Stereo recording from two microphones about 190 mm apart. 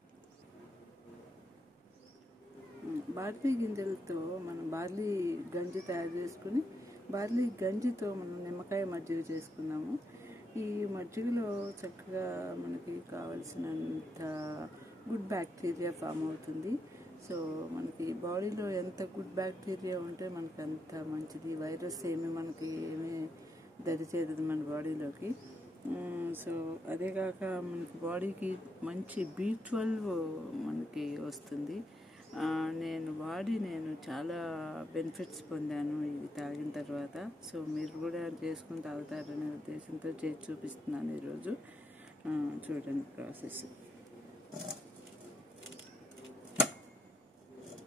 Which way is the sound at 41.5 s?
5° right (ahead or behind).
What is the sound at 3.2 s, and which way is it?
Speech, 15° right (ahead or behind).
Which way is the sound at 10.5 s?
15° right (ahead or behind).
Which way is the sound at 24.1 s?
10° right (ahead or behind).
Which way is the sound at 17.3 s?
15° right (ahead or behind).